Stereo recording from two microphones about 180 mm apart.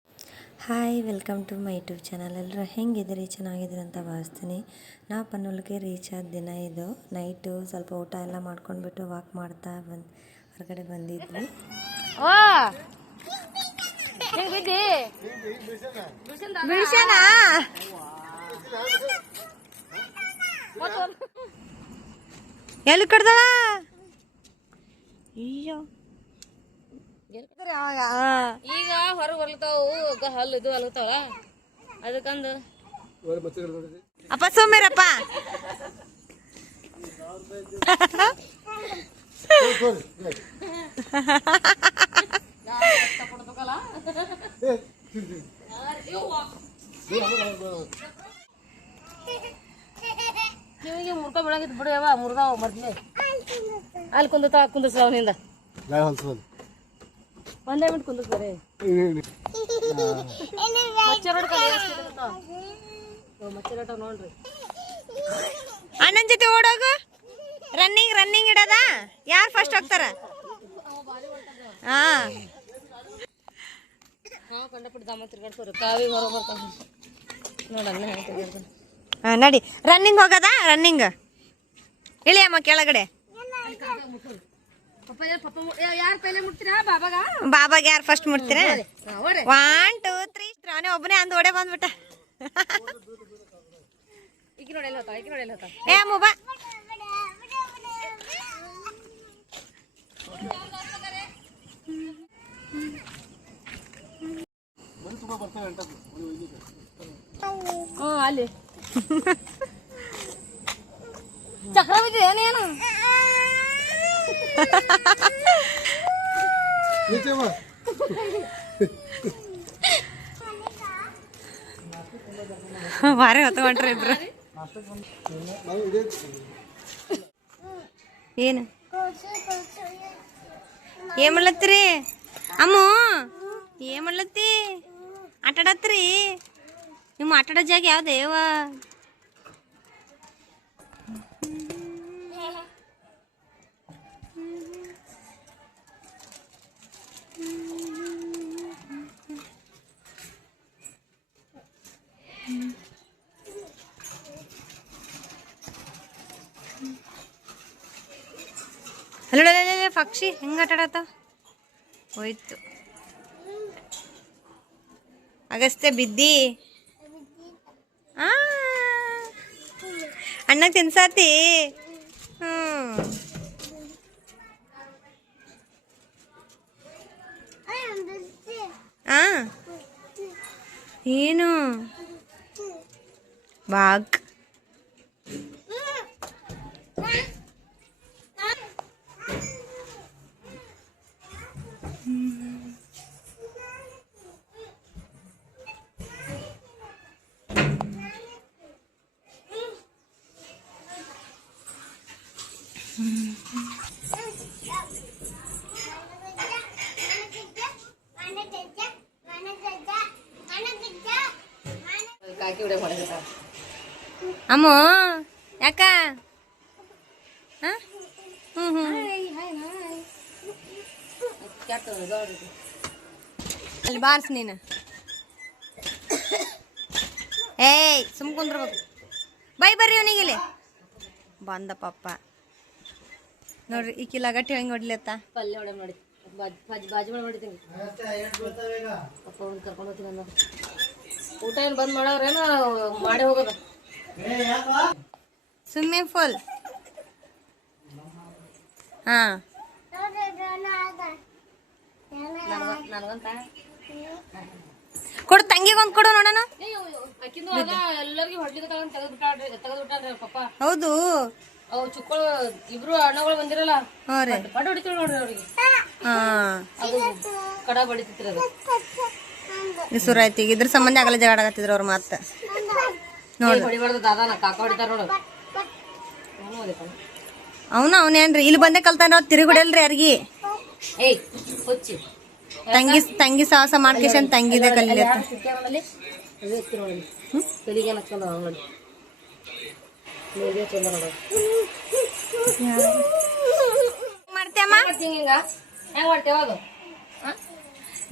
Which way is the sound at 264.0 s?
Centre (ahead or behind).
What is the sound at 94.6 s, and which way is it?
Speech, 55° right (ahead or behind).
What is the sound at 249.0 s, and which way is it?
A woman's voice, centre (ahead or behind).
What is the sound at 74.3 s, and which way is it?
A woman's voice, 60° left (ahead or behind).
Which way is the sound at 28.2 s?
10° left (ahead or behind).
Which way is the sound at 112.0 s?
35° left (ahead or behind).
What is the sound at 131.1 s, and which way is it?
A woman's voice, 5° right (ahead or behind).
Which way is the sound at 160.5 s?
Centre (ahead or behind).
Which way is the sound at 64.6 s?
25° right (ahead or behind).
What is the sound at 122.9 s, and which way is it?
Speech, centre (ahead or behind).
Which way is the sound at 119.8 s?
45° left (ahead or behind).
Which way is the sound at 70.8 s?
45° right (ahead or behind).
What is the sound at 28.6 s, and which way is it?
A child's voice, 60° left (ahead or behind).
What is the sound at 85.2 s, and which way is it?
A woman's voice, 65° left (ahead or behind).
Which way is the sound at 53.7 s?
50° right (ahead or behind).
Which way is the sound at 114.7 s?
10° right (ahead or behind).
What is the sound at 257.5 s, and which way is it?
A woman's voice, 30° right (ahead or behind).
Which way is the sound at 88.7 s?
45° left (ahead or behind).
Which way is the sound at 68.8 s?
5° left (ahead or behind).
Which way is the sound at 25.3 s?
40° left (ahead or behind).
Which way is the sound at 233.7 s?
10° right (ahead or behind).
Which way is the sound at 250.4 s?
30° left (ahead or behind).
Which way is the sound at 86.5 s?
75° left (ahead or behind).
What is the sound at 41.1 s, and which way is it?
Speech, centre (ahead or behind).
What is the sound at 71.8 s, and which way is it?
Speech, centre (ahead or behind).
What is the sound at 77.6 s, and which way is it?
Speech, 70° left (ahead or behind).